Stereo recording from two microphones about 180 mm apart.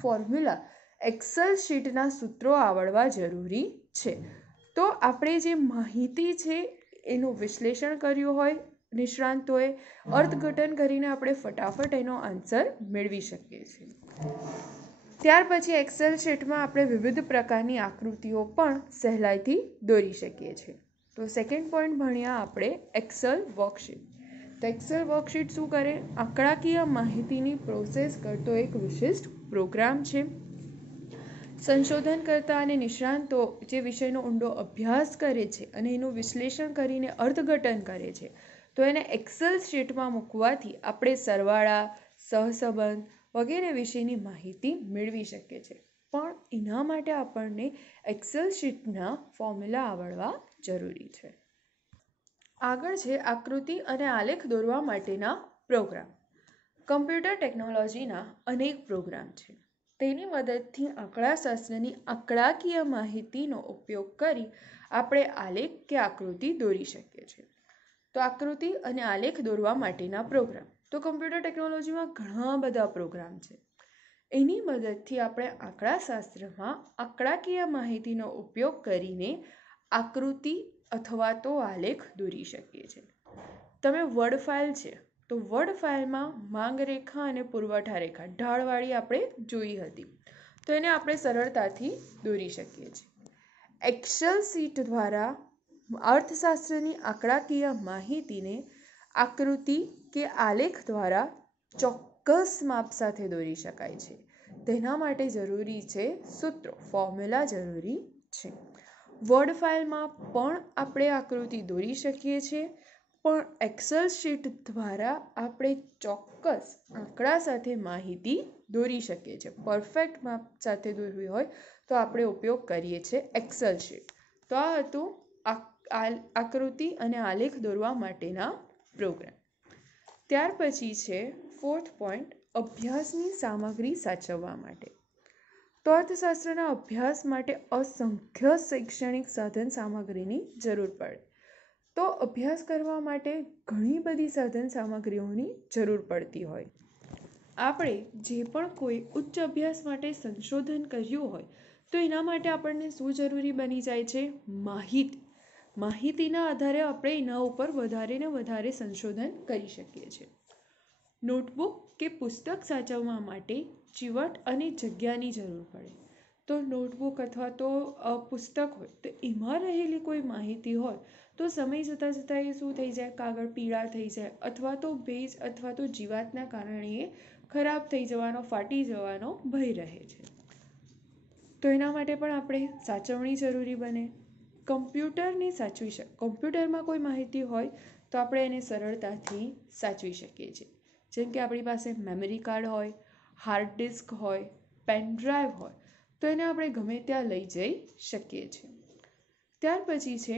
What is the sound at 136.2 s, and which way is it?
Speech, 10° left (ahead or behind).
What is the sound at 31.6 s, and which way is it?
Speech, 10° left (ahead or behind).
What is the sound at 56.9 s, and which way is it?
A woman's voice, 15° left (ahead or behind).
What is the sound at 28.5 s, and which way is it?
A woman's voice, 30° left (ahead or behind).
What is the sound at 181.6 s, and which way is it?
A woman's voice, 10° left (ahead or behind).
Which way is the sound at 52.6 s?
15° left (ahead or behind).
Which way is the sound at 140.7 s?
5° left (ahead or behind).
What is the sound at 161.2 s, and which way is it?
A woman's voice, 10° left (ahead or behind).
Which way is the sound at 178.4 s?
10° left (ahead or behind).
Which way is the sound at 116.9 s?
15° left (ahead or behind).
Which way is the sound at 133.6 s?
15° left (ahead or behind).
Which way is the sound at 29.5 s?
5° left (ahead or behind).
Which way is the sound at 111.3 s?
10° left (ahead or behind).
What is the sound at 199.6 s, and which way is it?
A woman's voice, 15° left (ahead or behind).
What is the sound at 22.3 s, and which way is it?
Speech, 5° left (ahead or behind).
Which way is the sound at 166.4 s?
15° left (ahead or behind).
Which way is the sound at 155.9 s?
15° left (ahead or behind).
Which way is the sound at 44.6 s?
15° left (ahead or behind).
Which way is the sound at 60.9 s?
10° left (ahead or behind).